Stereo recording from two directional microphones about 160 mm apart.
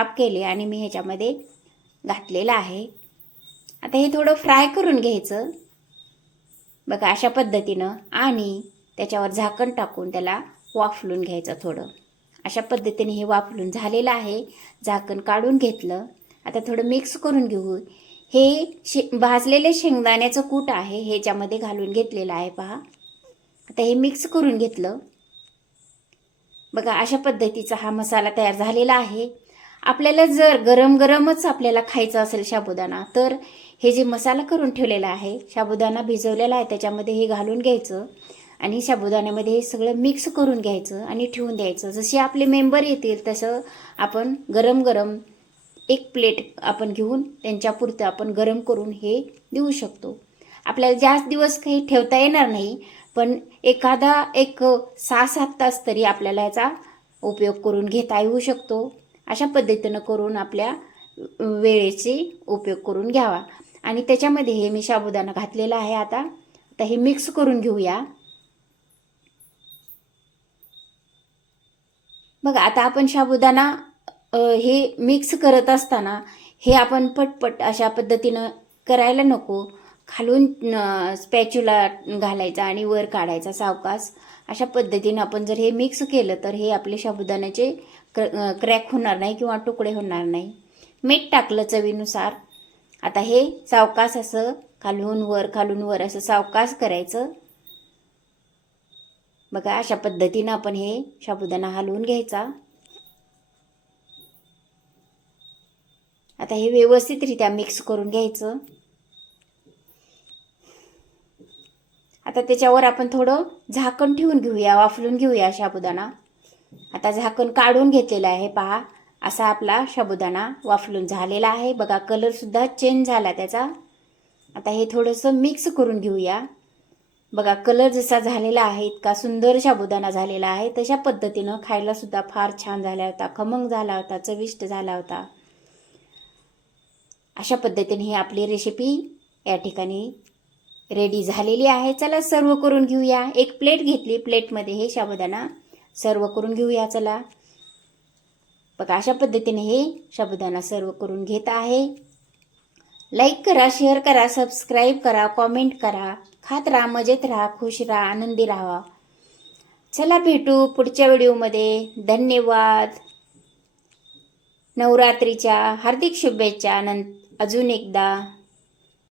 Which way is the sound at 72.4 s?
20° right (ahead or behind).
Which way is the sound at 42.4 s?
15° right (ahead or behind).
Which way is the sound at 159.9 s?
25° right (ahead or behind).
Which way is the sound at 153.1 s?
20° right (ahead or behind).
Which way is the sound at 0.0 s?
15° right (ahead or behind).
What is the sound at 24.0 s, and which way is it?
A woman's voice, 15° right (ahead or behind).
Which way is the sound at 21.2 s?
15° right (ahead or behind).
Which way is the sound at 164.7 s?
20° right (ahead or behind).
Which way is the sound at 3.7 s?
15° right (ahead or behind).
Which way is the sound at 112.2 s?
20° right (ahead or behind).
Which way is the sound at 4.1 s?
15° right (ahead or behind).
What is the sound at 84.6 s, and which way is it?
A woman's voice, 15° right (ahead or behind).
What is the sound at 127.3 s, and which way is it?
A woman's voice, 20° right (ahead or behind).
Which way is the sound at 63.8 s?
15° right (ahead or behind).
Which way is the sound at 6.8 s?
15° right (ahead or behind).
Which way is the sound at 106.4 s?
20° right (ahead or behind).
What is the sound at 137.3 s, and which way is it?
A woman's voice, 20° right (ahead or behind).